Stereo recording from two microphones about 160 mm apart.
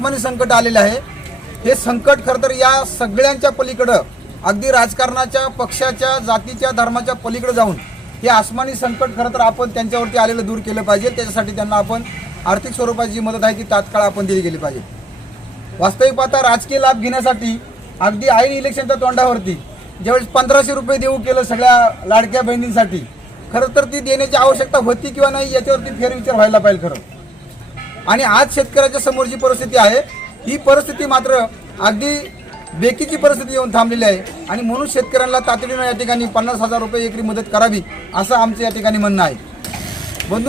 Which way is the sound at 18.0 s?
35° left (ahead or behind).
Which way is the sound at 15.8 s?
30° left (ahead or behind).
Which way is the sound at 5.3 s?
30° left (ahead or behind).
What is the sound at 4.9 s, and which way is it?
Music, 5° left (ahead or behind).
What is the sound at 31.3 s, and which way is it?
A man's voice, 30° left (ahead or behind).